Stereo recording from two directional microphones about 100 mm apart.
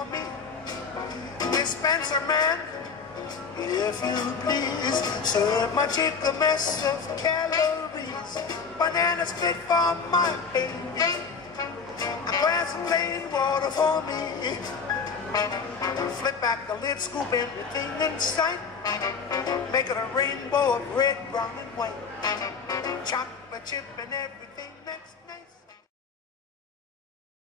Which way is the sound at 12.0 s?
40° left (ahead or behind).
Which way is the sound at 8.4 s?
40° left (ahead or behind).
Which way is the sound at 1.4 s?
40° left (ahead or behind).